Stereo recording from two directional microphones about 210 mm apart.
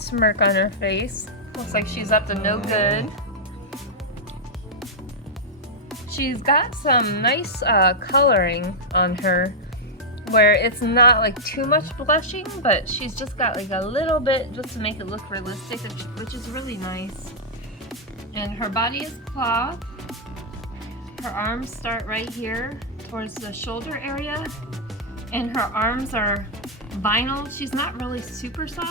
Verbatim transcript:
Smirk on her face. Looks like she's up to no good. She's got some nice uh, coloring on her where it's not like too much blushing, but she's just got like a little bit just to make it look realistic, which is really nice. And her body is cloth. Her arms start right here towards the shoulder area, and her arms are vinyl. She's not really super soft.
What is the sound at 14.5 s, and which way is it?
Speech, 25° left (ahead or behind).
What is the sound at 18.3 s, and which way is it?
Speech, 15° left (ahead or behind).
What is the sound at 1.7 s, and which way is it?
Speech, 40° left (ahead or behind).